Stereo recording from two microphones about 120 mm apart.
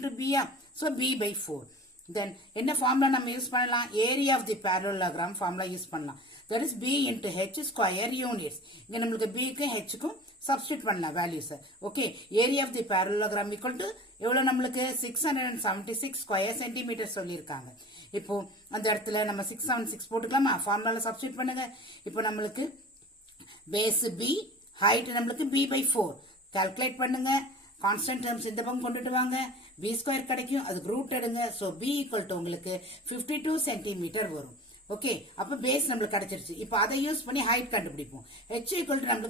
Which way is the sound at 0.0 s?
30° left (ahead or behind).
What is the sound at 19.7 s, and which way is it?
Speech, 40° left (ahead or behind).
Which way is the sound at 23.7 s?
40° left (ahead or behind).